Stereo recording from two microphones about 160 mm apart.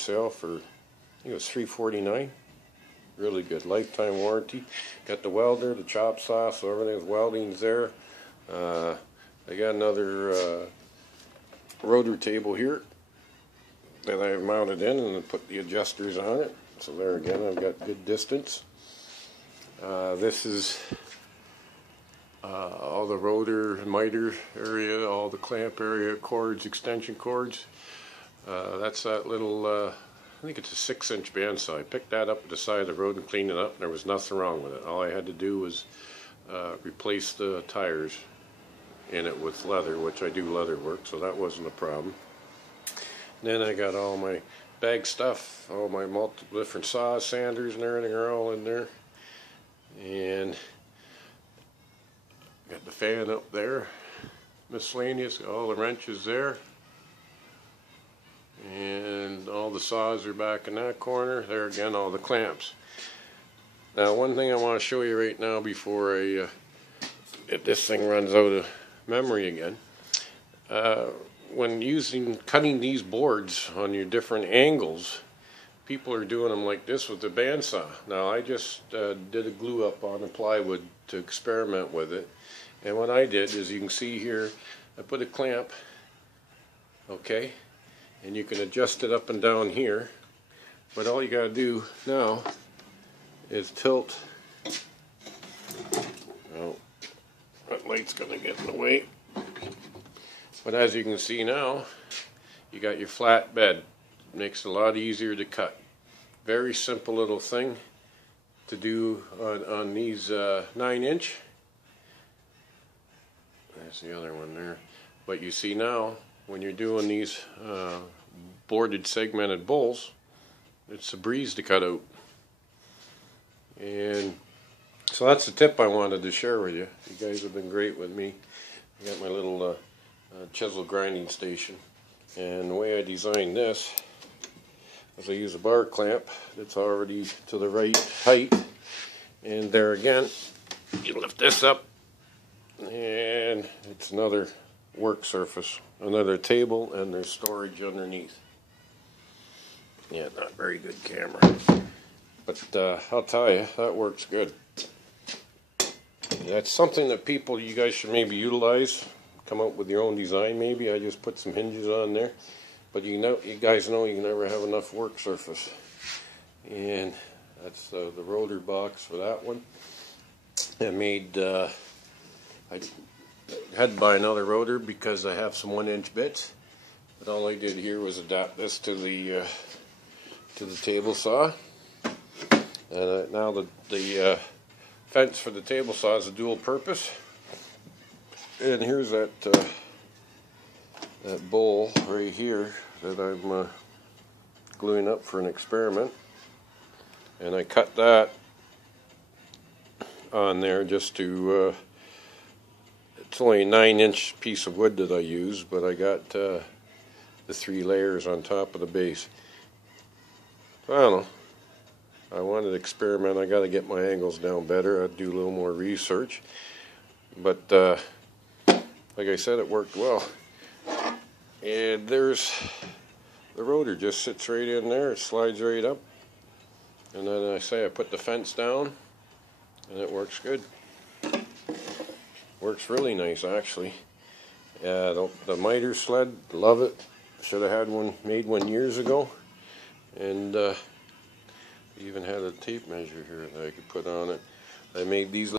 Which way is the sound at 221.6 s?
5° right (ahead or behind).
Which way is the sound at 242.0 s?
10° left (ahead or behind).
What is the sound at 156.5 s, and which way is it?
Speech, 35° left (ahead or behind).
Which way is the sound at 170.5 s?
20° left (ahead or behind).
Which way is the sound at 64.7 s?
Centre (ahead or behind).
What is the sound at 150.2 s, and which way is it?
Speech, 25° left (ahead or behind).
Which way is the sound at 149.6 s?
45° left (ahead or behind).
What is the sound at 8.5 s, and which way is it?
Speech, 10° left (ahead or behind).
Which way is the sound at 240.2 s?
Centre (ahead or behind).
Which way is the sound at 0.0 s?
10° left (ahead or behind).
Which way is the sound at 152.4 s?
20° left (ahead or behind).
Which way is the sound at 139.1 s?
15° left (ahead or behind).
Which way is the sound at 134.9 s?
35° left (ahead or behind).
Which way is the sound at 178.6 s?
25° left (ahead or behind).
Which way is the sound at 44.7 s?
5° left (ahead or behind).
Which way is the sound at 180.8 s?
25° left (ahead or behind).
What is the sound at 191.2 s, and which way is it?
Speech, 25° left (ahead or behind).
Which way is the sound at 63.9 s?
20° left (ahead or behind).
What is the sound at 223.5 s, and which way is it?
Speech, 5° left (ahead or behind).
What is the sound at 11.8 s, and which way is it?
Speech, 20° left (ahead or behind).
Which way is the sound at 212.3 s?
5° left (ahead or behind).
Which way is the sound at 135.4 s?
20° left (ahead or behind).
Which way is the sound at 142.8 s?
15° left (ahead or behind).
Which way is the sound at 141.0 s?
5° left (ahead or behind).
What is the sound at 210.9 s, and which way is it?
Speech, 5° left (ahead or behind).